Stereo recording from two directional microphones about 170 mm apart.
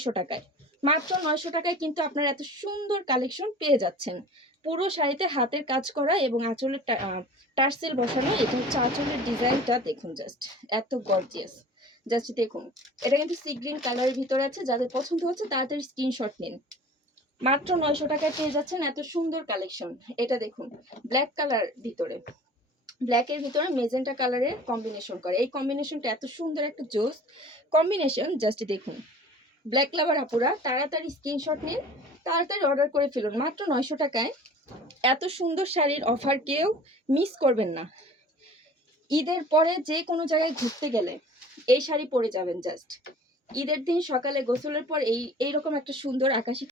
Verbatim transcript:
নয়শো টাকায়, মাত্র নয়শো টাকায় কিন্তু আপনারা এত সুন্দর কালেকশন পেয়ে যাচ্ছেন। পুরো শাড়িতে হাতের কাজ করা এবং আঁচলের টার্সেল বসানো। এটা হচ্ছে আঁচলের ডিজাইনটা দেখুন, জাস্ট এত গর্জিয়াস। জাস্ট দেখুন, এটা কিন্তু সি গ্রিন কালারের ভিতরে আছে। যাদের পছন্দ হচ্ছে তাড়াতাড়ি স্ক্রিনশট নিন। মাত্র নয়শো টাকায় পেয়ে যাচ্ছেন এত সুন্দর কালেকশন। এটা দেখুন, ব্ল্যাক কালার ভিতরে, ব্ল্যাকের ভিতরে মেজেন্টা কালারের কম্বিনেশন করে। এই কম্বিনেশনটা এত সুন্দর একটা জোস কম্বিনেশন। জাস্ট দেখুন, ব্ল্যাক লাভার আপুরা তাড়াতাড়ি স্ক্রিনশট নিন, তাড়াতাড়ি অর্ডার করে ফেলুন। মাত্র নয়শো টাকায় এত সুন্দর শাড়ির অফার কেউ মিস করবেন না। ঈদের পরে যে কোনো জায়গায় ঘুরতে গেলে এই শাড়ি পরে যাবেন। জাস্ট ঈদের দিন সকালে গোসলের পর এই এইরকম একটা সুন্দর আকাশি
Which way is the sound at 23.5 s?
25° right (ahead or behind).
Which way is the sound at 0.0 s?
30° right (ahead or behind).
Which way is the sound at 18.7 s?
20° right (ahead or behind).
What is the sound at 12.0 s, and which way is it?
Speech, 25° right (ahead or behind).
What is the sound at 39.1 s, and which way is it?
Speech, 25° right (ahead or behind).